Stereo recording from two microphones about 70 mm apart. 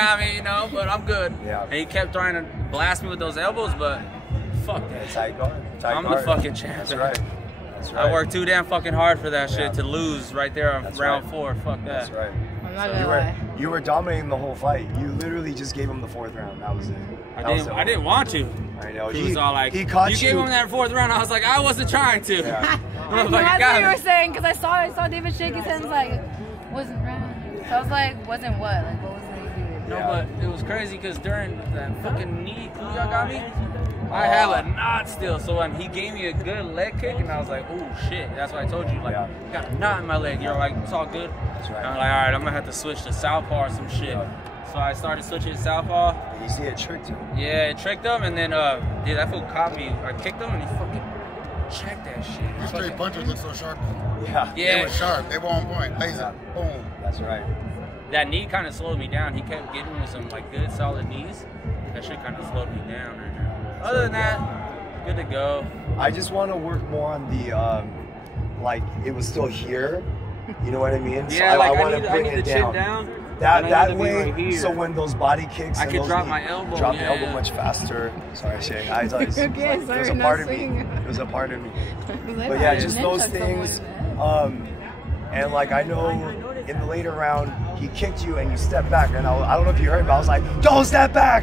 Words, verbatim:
I mean, you know, but I'm good. Yeah. And he kept trying to blast me with those elbows, but fuck that. Tight guard. Tight I'm guard. the fucking champ. That's right. That's right. I worked too damn fucking hard for that shit yeah. to lose right there on That's round right. four. Fuck that. That's right. I'm not so gonna you lie. Were, you were dominating the whole fight. You literally just gave him the fourth round. That was it. That I didn't. I didn't want to. I know. He, he was all like, he caught you, you gave him that fourth round. I was like, I wasn't trying to. Yeah. I know, that's what you were saying, because I saw I saw David shake his hands like, wasn't round. So I was like, wasn't what? Like, what was it? No, yeah. but it was crazy because during that fucking knee Kuya got me, I have a knot still. So when he gave me a good leg kick, and I was like, oh shit. That's why I told you, like, yeah. I got a knot in my leg. You're like, it's all good. That's right. And I'm like, all right, I'm gonna have to switch to southpaw or some shit. Yeah. So I started switching to southpaw. And you see it tricked him. Yeah, it tricked him, and then uh, dude, that fool caught me. I kicked him, and he fucking checked that shit. These straight punches look so sharp. Yeah. yeah. They were sharp. They were on point. Laser. Yeah. Boom. That's right. That knee kind of slowed me down. He kept getting me some like good solid knees. That shit kind of slowed me down right now. Other so, than that, yeah. good to go. I just want to work more on the um, like it was still here. You know what I mean? So yeah, I, like I, I want to bring I need it the down. down. That that way, right so when those body kicks, I can drop my elbow. Drop yeah. the elbow much faster. Sorry, Shay. I thought it was, okay, like, sorry, it was a part of me. It was a part of me. But yeah, just those things. Um, and like I know in the later round, he kicked you and you stepped back, and I, I don't know if you heard, but I was like, "Don't step back."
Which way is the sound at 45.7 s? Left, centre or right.
Right.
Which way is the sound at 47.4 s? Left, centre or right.
Centre.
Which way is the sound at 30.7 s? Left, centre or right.
Centre.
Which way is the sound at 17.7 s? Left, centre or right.
Right.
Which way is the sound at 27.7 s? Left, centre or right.
Centre.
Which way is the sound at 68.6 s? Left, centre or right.
Centre.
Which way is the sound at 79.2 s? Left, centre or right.
Right.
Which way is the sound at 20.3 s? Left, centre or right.
Right.